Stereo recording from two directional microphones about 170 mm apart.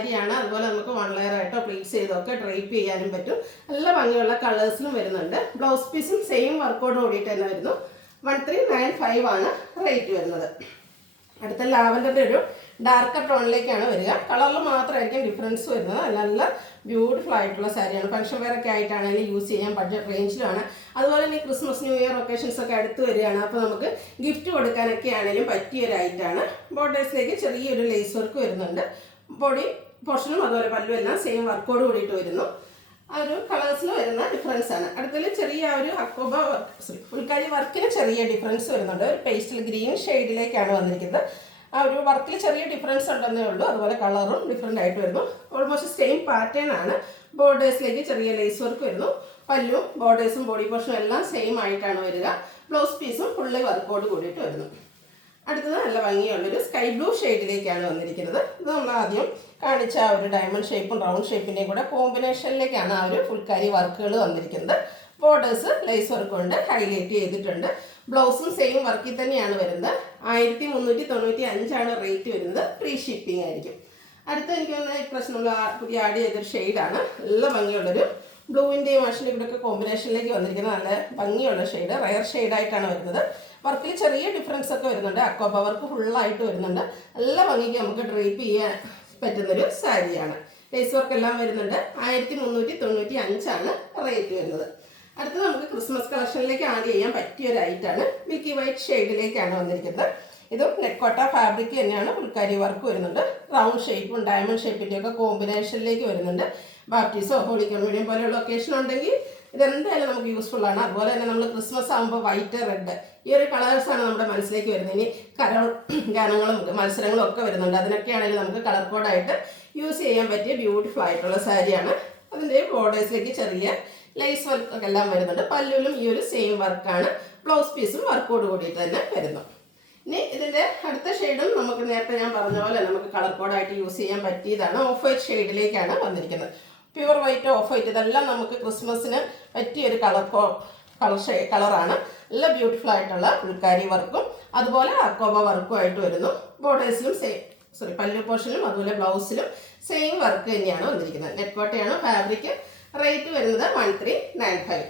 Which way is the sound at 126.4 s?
20° left (ahead or behind).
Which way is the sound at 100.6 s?
25° left (ahead or behind).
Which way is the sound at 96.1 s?
15° left (ahead or behind).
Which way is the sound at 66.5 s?
25° left (ahead or behind).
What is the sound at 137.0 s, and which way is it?
Speech, 25° left (ahead or behind).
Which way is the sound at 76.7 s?
20° left (ahead or behind).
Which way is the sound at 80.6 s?
25° left (ahead or behind).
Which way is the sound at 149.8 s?
20° left (ahead or behind).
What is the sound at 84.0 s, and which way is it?
A woman's voice, 25° left (ahead or behind).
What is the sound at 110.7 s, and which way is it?
A man's voice, 25° left (ahead or behind).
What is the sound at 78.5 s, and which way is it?
A woman's voice, 20° left (ahead or behind).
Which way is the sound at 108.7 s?
20° left (ahead or behind).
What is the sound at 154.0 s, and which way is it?
A woman's voice, 20° left (ahead or behind).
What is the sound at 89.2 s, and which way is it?
A woman's voice, 20° left (ahead or behind).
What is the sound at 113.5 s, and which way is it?
Speech, 25° left (ahead or behind).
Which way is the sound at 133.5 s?
20° left (ahead or behind).